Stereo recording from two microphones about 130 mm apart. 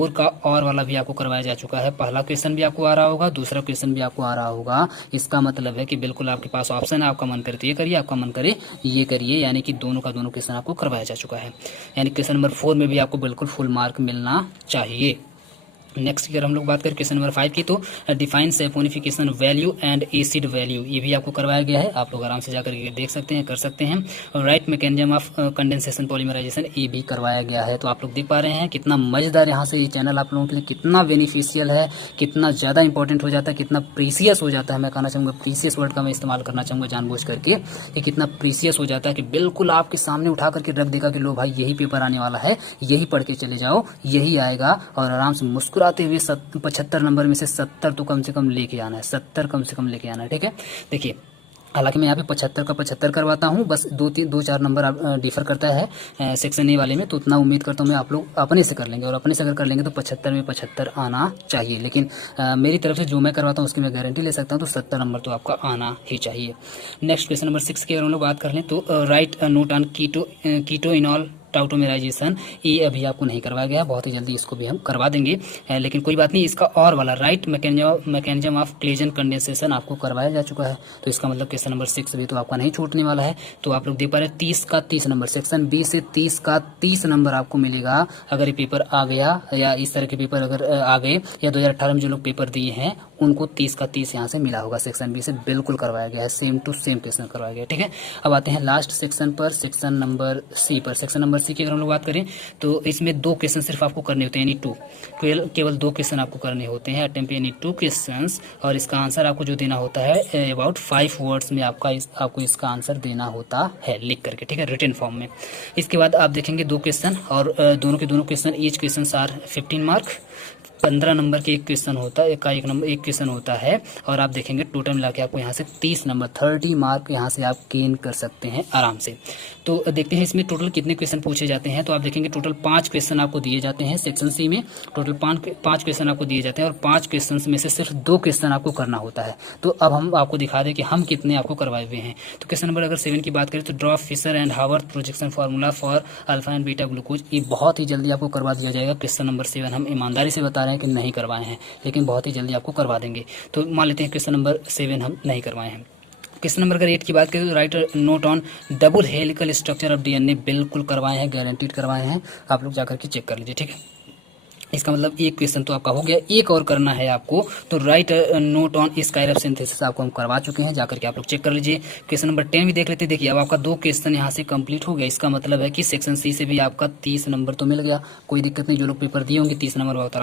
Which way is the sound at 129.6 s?
70° right (ahead or behind).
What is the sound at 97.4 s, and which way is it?
Speech, 45° right (ahead or behind).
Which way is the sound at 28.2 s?
55° right (ahead or behind).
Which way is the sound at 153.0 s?
75° right (ahead or behind).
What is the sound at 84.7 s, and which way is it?
Speech, 40° right (ahead or behind).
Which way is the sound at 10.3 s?
40° right (ahead or behind).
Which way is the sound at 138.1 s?
15° right (ahead or behind).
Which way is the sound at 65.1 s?
55° right (ahead or behind).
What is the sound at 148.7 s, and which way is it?
Speech, 50° right (ahead or behind).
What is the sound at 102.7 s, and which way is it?
Speech, 80° right.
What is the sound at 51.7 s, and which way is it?
Speech, 45° right (ahead or behind).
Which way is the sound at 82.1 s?
30° right (ahead or behind).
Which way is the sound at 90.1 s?
35° right (ahead or behind).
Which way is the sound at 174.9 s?
55° right (ahead or behind).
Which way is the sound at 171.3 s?
75° right (ahead or behind).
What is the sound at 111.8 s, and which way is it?
Speech, 45° right (ahead or behind).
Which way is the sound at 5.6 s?
60° right (ahead or behind).